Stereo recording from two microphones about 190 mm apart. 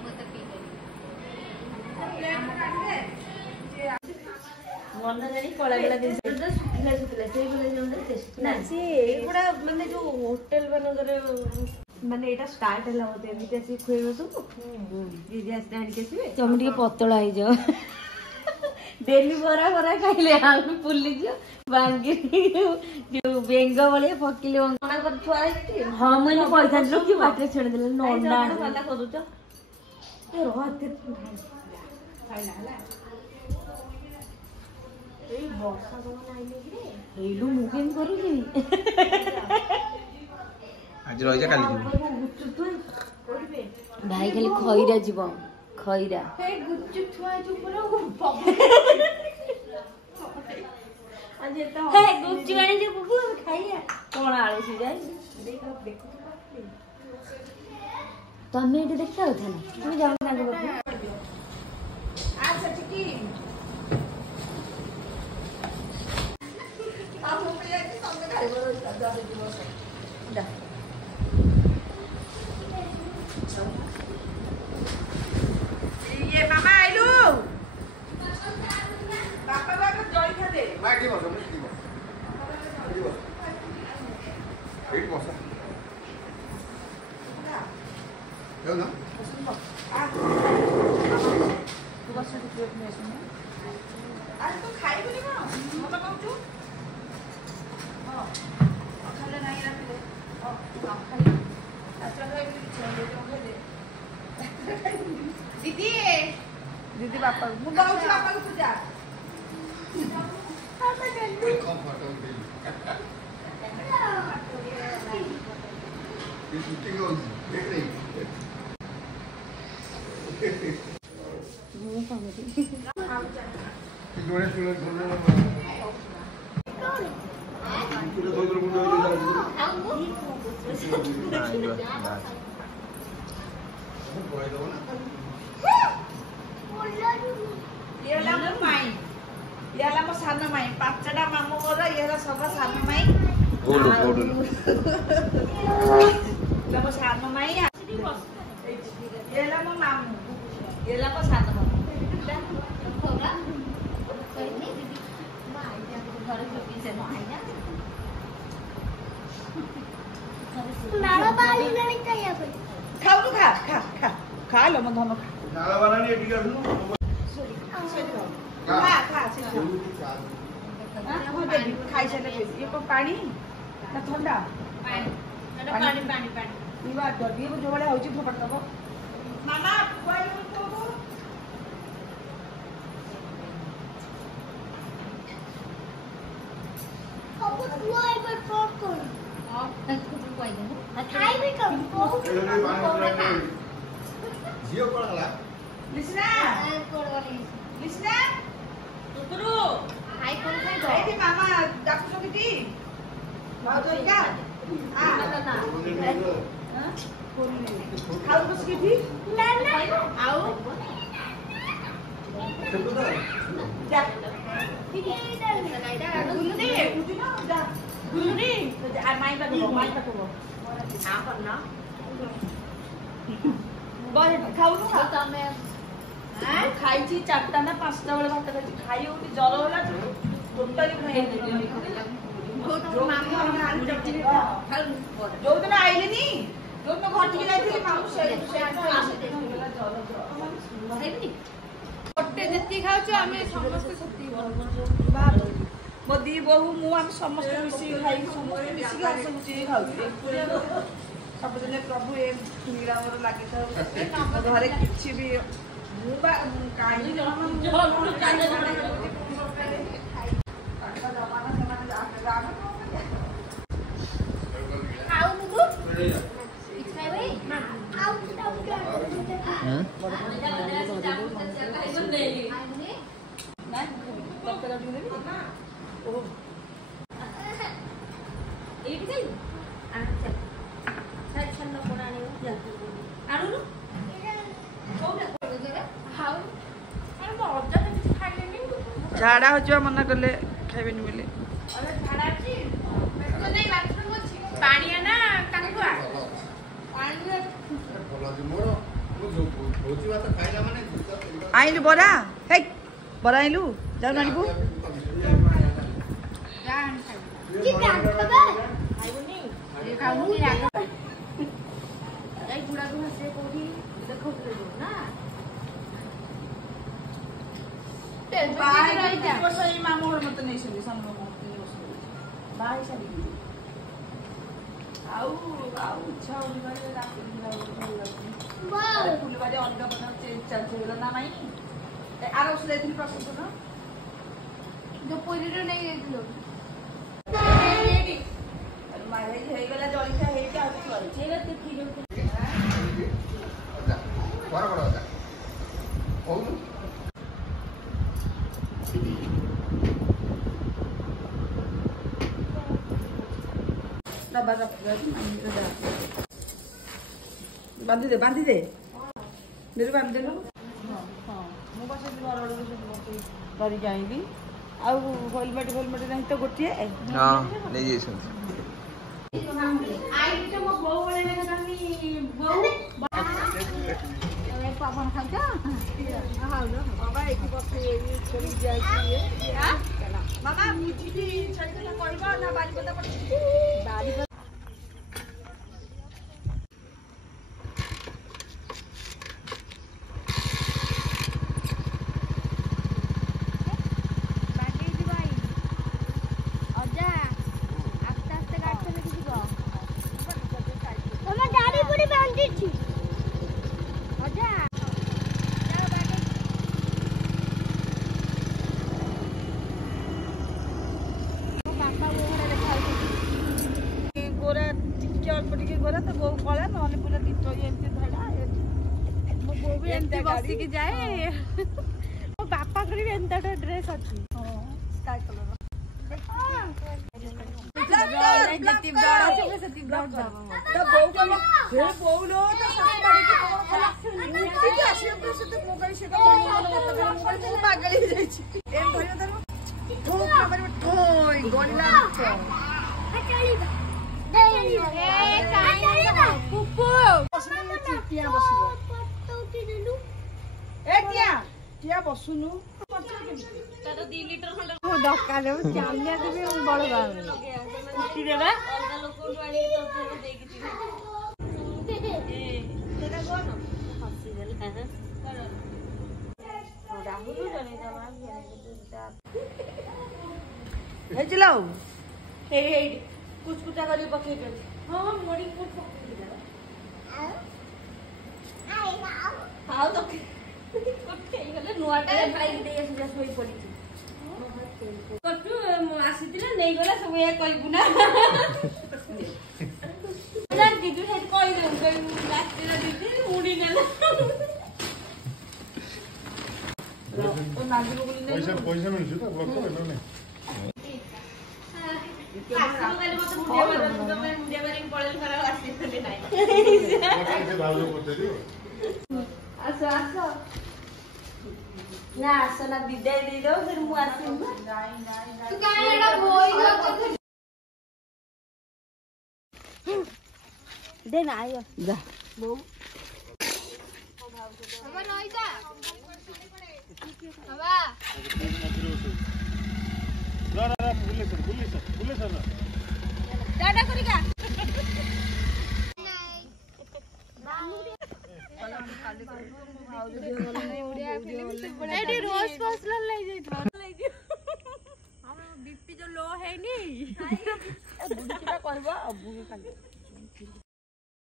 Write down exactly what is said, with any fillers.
मन जानी कला कला दिन सुतला सुतला से बोले जो टेस्ट ना से एगुडा माने जो होटल बनकर माने एटा स्टार्ट हला होते एमिति आसी खोइबो सब जी जी आसी आनी केसिबे तुम टिके पतळा आइ जाओ डेली बरा बरा खाइले हम पुल्ली जो बांगी जो बेंगा वाले फकिले मना कर छुआ हां मने पैसा लो कि बाटे छेड़ देले नोंडा वाला करू छ ए रहते खाइला हला ए वर्षा कोन आइले कि रे हेलु मुकिंग करू जी आज रहिजा काली भाई खाली खइरा जीव खइरा हे गुच्चु छुआ जो पुरो आज एता हे गुच्चु आनी जे बुबु खाइया कोन आले सी जाई देखो देखो तमे एटे देखता था ना तुम जाओ ना बाबू आ सचकी आप ऊपर आके सामने खाइबो दादा जीव दा ये मामा आइलु बापा बापा जळी खा दे माटी बस माटी बस माटी बस एट बस यो ना आ तू बस प्लेट में सुन आज तो खाइबनी कोन मत कहू हां खाले नाही राखले हां तू खाइ अच्छा खाइबनी छोड़ दे खाइ दे दीदी दीदी बापा मु गाउछ बापा को पूजा पापा जल्दी कम फोटो दे ये शूटिंग हो देख रही मु समझी इधर सुन सुन पूरे दो दो मुंडा जा बोल दो ना येला मो माई येला मो साना माई पांचटा मामू मोर येला सब साना माई बोल बोल येला मो साना माई येला मो मामू येला मो साना मामू होगा कोई नहीं दीदी माई जा तो घर छोटी से माई जा नाला बाली नहीं चाहिए कोई खाओ तो खा खा खा खा लो मन धनो नाला वाला नहीं ठीक है सॉरी सॉरी खा खा से हां हो दे खाई चले ये को पानी ना ठंडा पानी एटा पानी पानी पानी ई बात कर दिए जो वाले होची फोपट दबो मामा कोई को अब तू आई पर फोट कर हां तू कोई दे खाई भी कम जियो पड़ला लिसना पड़वाली लिसना तुतरू हाय कोन खाई दो एदी मामा डाकु सकिती भाउजो का आ ना ना हां खाऊ बस की थी ना ना आओ जा ठीक है इधर नाइडा गुलरी गुलरी ना जा गुलरी आ माई का दो माई का दो आ पर ना बस खाऊ ना तमे हां खाई छी चारटा ना पांचटा वाले भात खाई खाई ओटी जल होला टोटली खाई दे बहुत मामा आलू चटनी खाऊ जो दिन आइले नी जो दिन घर टिके जाइथिले मामू से से आसे देखला जल खाइबनी ओटे जति खाउछु आमे समस्त सती बात मोदी बहु मु हम समस्त मिसी खाई समस्त मिसी हस खुशी खाउछु सब दिन प्रभु ए नीरावर लागि था घरे किछि भी मु बा काई जमा जमा काई पाटा जमाना समान जाग खाऊ मुगु इच्छा भाई आउ आउ हां ना तब तक देबी ओ एट गई आ चल चल चल लो कोना ने जा आलू नु कोना जरा हाउ अरे तो अज्जा तो खाइले नहीं झाड़ा हो जो मना करले खाइबेनी बोले अरे झाड़ा छी तो नहीं बाथरूम अछि पानी है ना काकुआ पानी बोला दि मोर मो भोजी बात खाइला माने आइलु बरा हे बरा आइलु जाउ नानीबु जान की काम करबे आइबुनी ये खाऊ की आग ए गुडा को से कोठी देखौ ना ते बाय रही था बस ई मामू मत नहीं सुनी समनो बाय सरी आउ आउ इच्छा होली बारे रात दिन वाओ फुल बारे अलग बना चेंज चल चला ना माई ए आरो से दिन प्रोसेस ना जो पोरीरो नहीं गेलो मारे हे गला जळिखा हे के आउ चल छेगा ते ठीक जा बड़ बड़ जा ओनु डब्बा रख दे बांधी दे बांधी दे मेरे बांध दे लो हां हां मो पास घर वाले से डरी जाईबी आ हेलमेट हेलमेट नहीं तो गोटिए हां ले जेसन आई तो मो बो वाले ने कमी बो ए पावन खाजा हां लो बाबा एकी बसे चली जाई छी हां बाबा मुझी की चलते करबा ना बारी पता पड़ बारी बसी की जाए मो बापा करी एंता ड्रेस अछि हां स्काई कलर जति बड़ा से जति बड़ा तो बौ को हे बौ लो तो सस्ता के ठीक आसी तो से मोबाइल से तो मोबाइल पागल हो जाई छी एम धरियो धरो ठो खबर ठोई गोलिला छ चली दे ए काई पुपु बसने चिटिया बसिबो ए टिया टिया बसुनु त तो दो लीटर खंड हो दक्का ले चालिया देबे बड़ गाम कुटी देबा अलगा लोक वाली तो देकी थी ए तेरा कोन हसी देल है कर राहुल जने दवा हे चलो हे हे कुछ कुटा गली पके दे हां मोड़ी कुछ पके दे आ आई ना हाउ तो कोठे गले नुआटा खाई दे सुजा सोई पड़ी कोठू आसीतिला नै गला सब ए कहबू ना ना दीदी हेत कहि दे गई रास्ते दीदी उड़ी नेला तो नागी बोली ने पैसा पैसा मिल छ त ब्लॉक कर ले आसो गले मत मुंडिया बार तो मैं मुंडिया बार पळल करा आसी थले नाही भालो पतरी आसो आसो ना आसो ना विदाई दे दो फिर मु आसी नहीं नहीं तू काहे एडा बोई लो दे ना आयो जा बो बाबा नई जा बाबा रा रा बुले सर बुले सर बुले सर टाटा करिका नहीं खाली भाव दे बोले उड़िया फिल्म एडी रोज फसलन ले जाई ले जी हम बीपी जो लो है नी बुढ़ी का कहबा अब बुढ़ी खाली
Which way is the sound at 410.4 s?
35° left (ahead or behind).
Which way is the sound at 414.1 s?
Centre (ahead or behind).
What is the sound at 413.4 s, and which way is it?
Vehicle, 35° right (ahead or behind).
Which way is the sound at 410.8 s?
20° left (ahead or behind).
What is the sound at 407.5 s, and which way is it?
Vehicle, centre (ahead or behind).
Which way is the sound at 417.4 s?
Centre (ahead or behind).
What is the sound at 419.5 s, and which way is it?
Speech, centre (ahead or behind).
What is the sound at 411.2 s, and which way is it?
Vehicle, 50° left (ahead or behind).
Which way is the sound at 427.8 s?
10° left (ahead or behind).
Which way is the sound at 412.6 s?
Centre (ahead or behind).